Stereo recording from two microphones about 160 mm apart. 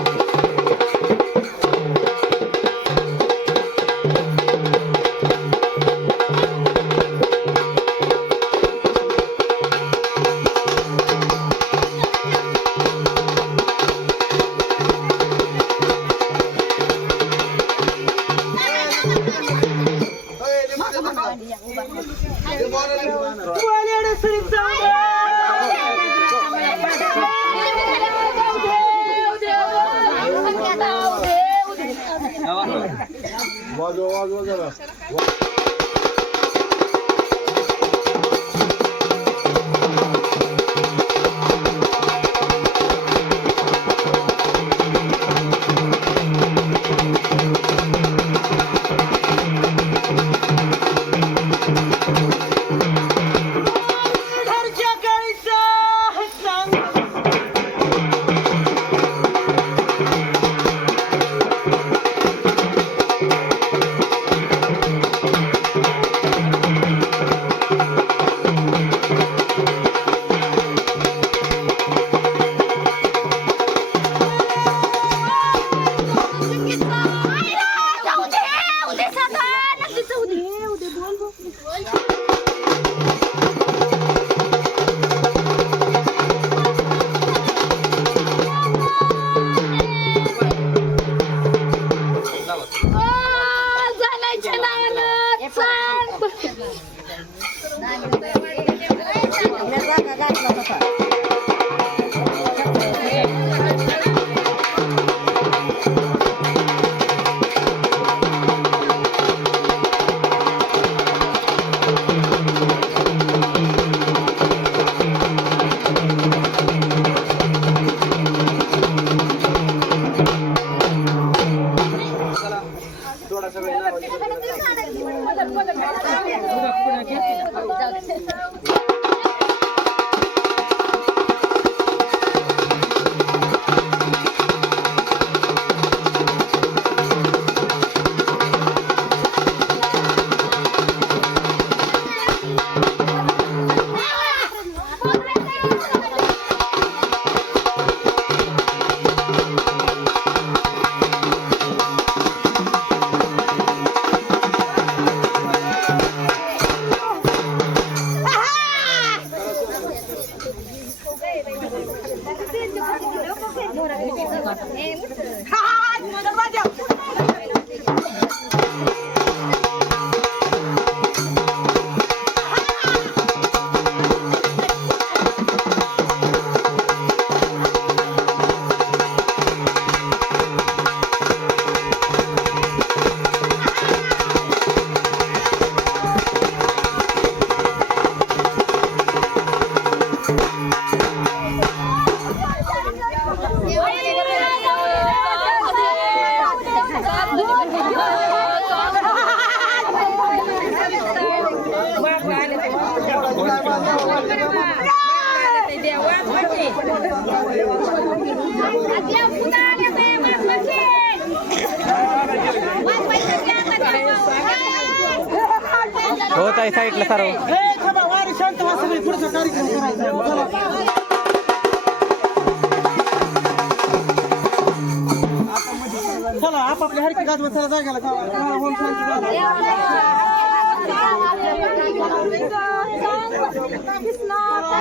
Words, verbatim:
वाजवा वाजवा जरा होत आहे साईडला सर्व शांत पुढचा कार्यक्रम करायचा. चला आपापल्या हरकी गाजवत चला जागाला जावा.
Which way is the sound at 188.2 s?
15° left (ahead or behind).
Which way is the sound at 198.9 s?
5° left (ahead or behind).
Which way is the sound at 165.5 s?
Centre (ahead or behind).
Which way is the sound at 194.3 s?
Centre (ahead or behind).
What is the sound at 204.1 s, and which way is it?
Chatter, 90° left.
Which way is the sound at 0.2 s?
25° left (ahead or behind).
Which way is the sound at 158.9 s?
5° left (ahead or behind).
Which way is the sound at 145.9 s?
25° left (ahead or behind).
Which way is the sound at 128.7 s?
20° left (ahead or behind).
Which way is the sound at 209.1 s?
90° left.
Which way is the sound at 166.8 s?
20° left (ahead or behind).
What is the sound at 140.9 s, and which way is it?
Music, 25° left (ahead or behind).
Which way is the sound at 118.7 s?
25° left (ahead or behind).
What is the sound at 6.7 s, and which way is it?
Music, 25° left (ahead or behind).